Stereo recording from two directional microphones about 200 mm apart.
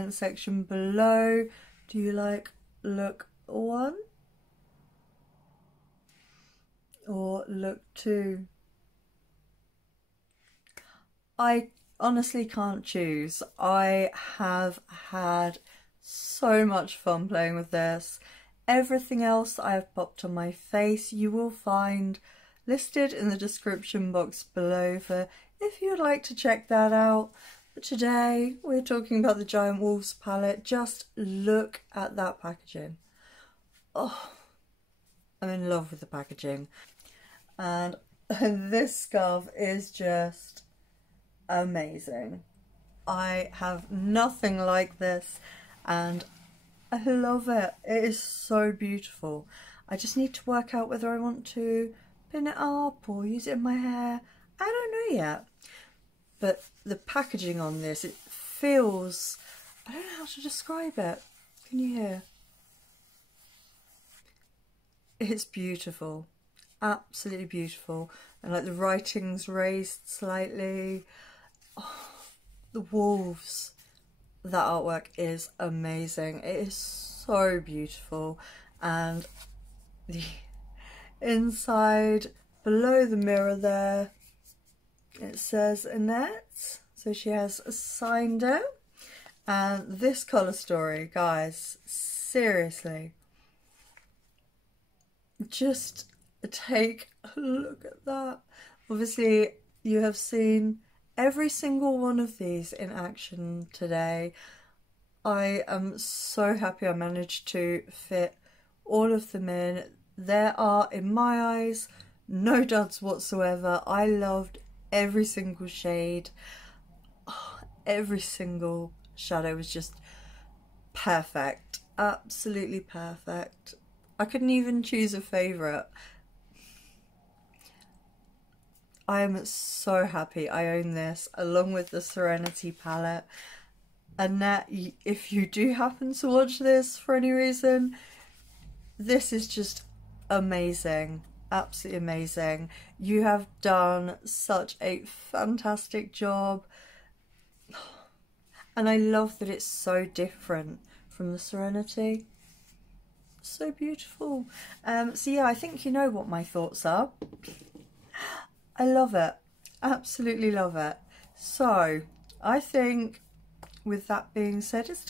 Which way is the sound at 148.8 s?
Centre (ahead or behind).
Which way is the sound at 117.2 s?
Centre (ahead or behind).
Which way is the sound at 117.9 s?
Centre (ahead or behind).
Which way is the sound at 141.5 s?
Centre (ahead or behind).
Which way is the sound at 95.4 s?
Centre (ahead or behind).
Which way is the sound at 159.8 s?
5° right (ahead or behind).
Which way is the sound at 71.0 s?
Centre (ahead or behind).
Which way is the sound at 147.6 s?
Centre (ahead or behind).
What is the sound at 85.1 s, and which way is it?
Speech, 5° left (ahead or behind).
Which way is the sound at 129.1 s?
Centre (ahead or behind).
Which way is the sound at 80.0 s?
Centre (ahead or behind).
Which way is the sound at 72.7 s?
5° right (ahead or behind).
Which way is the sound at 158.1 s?
5° right (ahead or behind).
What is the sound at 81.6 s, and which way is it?
Speech, centre (ahead or behind).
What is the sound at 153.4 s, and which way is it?
Speech, centre (ahead or behind).